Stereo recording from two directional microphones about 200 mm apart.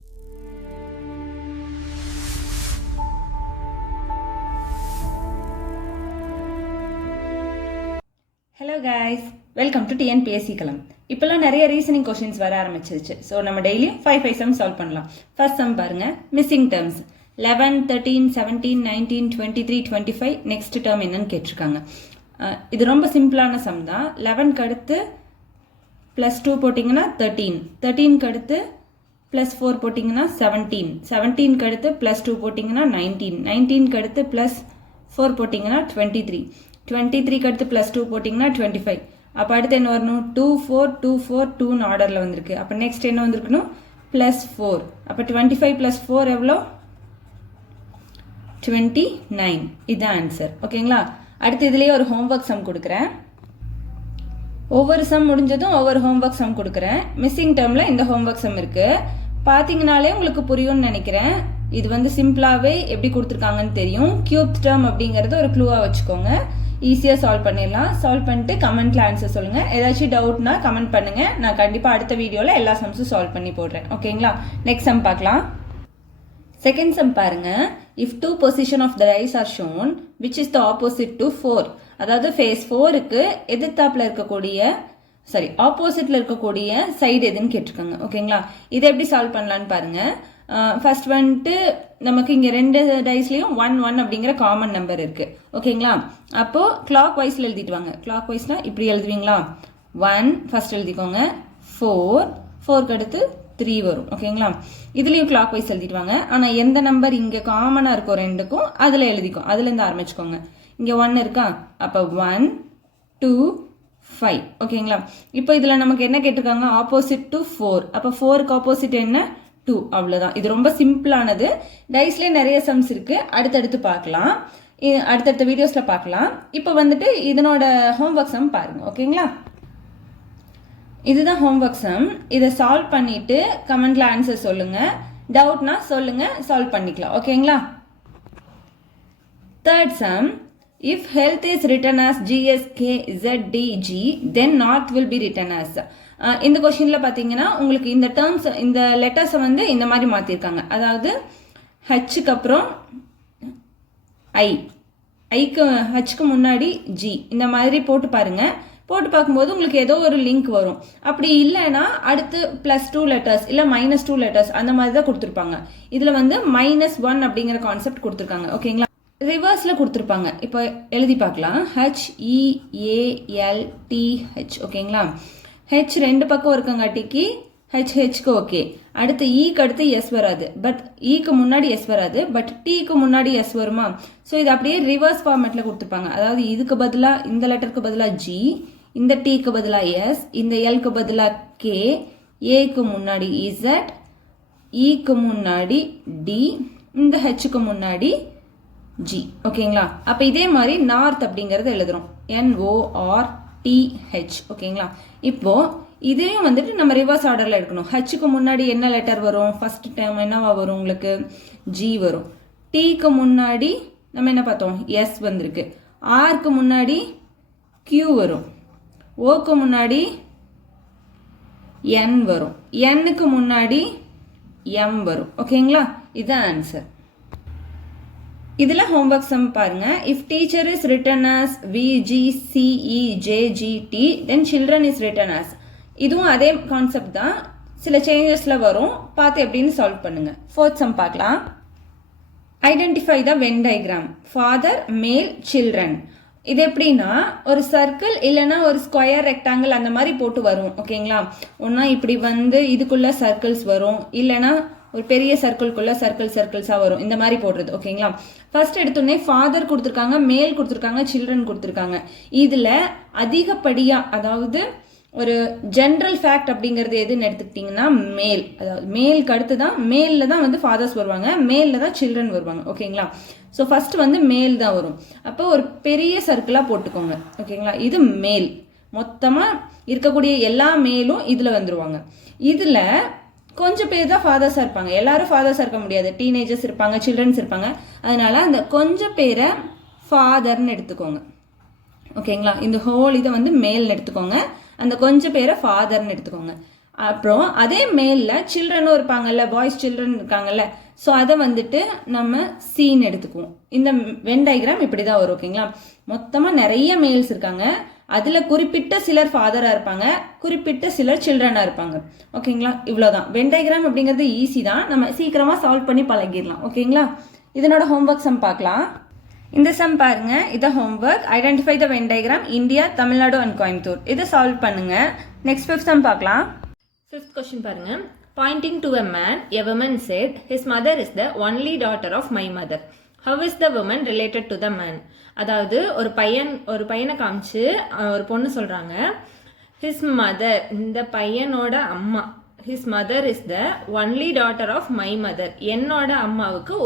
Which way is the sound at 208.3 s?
30° right (ahead or behind).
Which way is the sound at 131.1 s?
25° right (ahead or behind).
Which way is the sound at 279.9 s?
25° right (ahead or behind).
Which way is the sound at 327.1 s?
30° right (ahead or behind).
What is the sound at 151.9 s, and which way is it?
Speech, 25° right (ahead or behind).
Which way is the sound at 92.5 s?
30° right (ahead or behind).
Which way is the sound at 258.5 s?
25° right (ahead or behind).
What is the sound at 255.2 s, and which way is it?
A woman's voice, 30° right (ahead or behind).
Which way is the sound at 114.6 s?
25° right (ahead or behind).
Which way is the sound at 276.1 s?
25° right (ahead or behind).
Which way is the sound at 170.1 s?
25° right (ahead or behind).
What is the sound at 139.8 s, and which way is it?
Speech, 25° right (ahead or behind).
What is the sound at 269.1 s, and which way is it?
A woman's voice, 25° right (ahead or behind).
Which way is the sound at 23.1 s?
30° right (ahead or behind).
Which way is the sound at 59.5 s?
20° right (ahead or behind).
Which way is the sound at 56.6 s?
20° right (ahead or behind).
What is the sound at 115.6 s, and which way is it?
A woman's voice, 25° right (ahead or behind).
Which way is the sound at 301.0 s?
30° right (ahead or behind).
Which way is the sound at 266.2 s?
25° right (ahead or behind).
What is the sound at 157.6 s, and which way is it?
Speech, 25° right (ahead or behind).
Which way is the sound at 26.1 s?
30° right (ahead or behind).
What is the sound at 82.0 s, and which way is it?
A woman's voice, 25° right (ahead or behind).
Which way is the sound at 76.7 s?
20° right (ahead or behind).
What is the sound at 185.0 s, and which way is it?
Speech, 30° right (ahead or behind).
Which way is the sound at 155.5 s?
25° right (ahead or behind).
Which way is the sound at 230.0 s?
30° right (ahead or behind).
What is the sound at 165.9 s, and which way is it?
A woman's voice, 25° right (ahead or behind).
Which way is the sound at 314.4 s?
25° right (ahead or behind).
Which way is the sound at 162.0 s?
25° right (ahead or behind).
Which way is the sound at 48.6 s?
30° right (ahead or behind).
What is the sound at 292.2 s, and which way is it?
A woman's voice, 30° right (ahead or behind).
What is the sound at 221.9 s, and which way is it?
A woman's voice, 30° right (ahead or behind).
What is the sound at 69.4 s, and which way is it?
A woman's voice, 20° right (ahead or behind).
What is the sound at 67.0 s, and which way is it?
A woman's voice, 25° right (ahead or behind).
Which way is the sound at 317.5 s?
15° right (ahead or behind).